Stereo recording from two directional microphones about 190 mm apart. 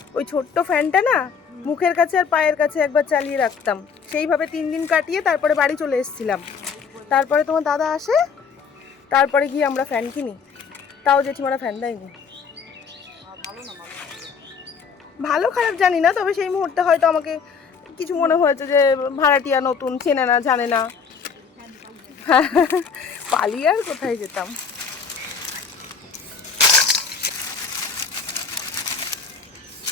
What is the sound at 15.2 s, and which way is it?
A woman's voice, centre (ahead or behind).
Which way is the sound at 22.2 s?
10° left (ahead or behind).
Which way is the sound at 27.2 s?
55° left (ahead or behind).